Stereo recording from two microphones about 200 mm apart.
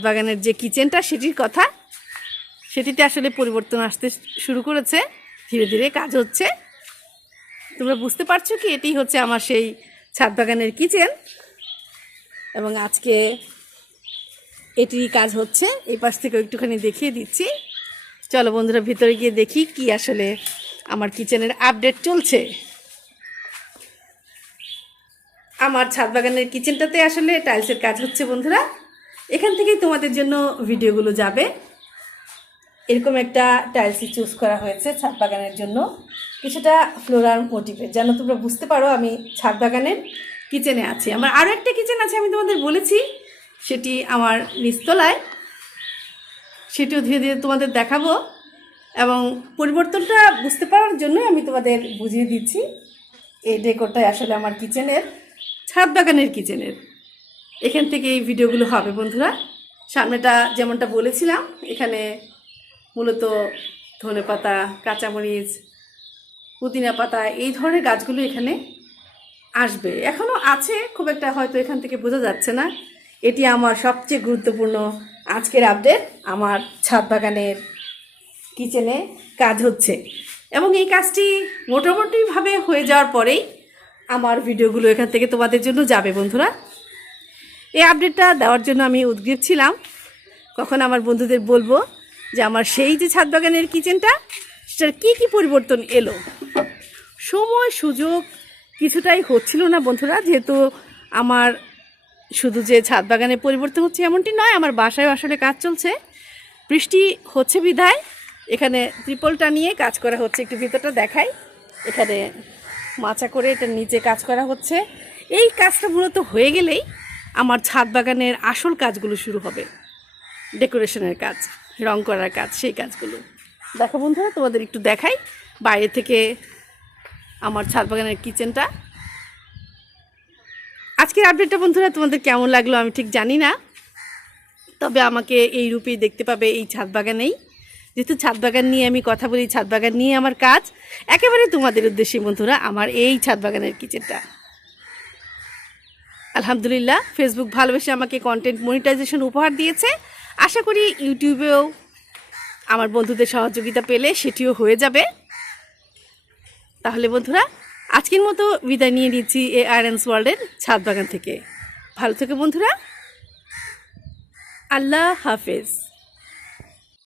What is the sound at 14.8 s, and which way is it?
A woman's voice, 30° right (ahead or behind).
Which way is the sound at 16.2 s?
5° right (ahead or behind).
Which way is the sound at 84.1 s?
10° left (ahead or behind).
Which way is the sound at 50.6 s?
10° right (ahead or behind).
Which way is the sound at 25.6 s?
Centre (ahead or behind).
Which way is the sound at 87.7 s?
5° right (ahead or behind).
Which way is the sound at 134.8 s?
Centre (ahead or behind).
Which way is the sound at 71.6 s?
Centre (ahead or behind).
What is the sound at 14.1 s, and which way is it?
Bird flight, 5° left (ahead or behind).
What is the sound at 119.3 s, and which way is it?
Speech, centre (ahead or behind).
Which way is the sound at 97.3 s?
5° left (ahead or behind).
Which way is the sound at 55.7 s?
Centre (ahead or behind).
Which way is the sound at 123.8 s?
20° left (ahead or behind).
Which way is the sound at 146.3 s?
Centre (ahead or behind).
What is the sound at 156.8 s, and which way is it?
A woman's voice, centre (ahead or behind).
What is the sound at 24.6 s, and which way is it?
Bird, 35° right (ahead or behind).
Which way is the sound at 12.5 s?
25° right (ahead or behind).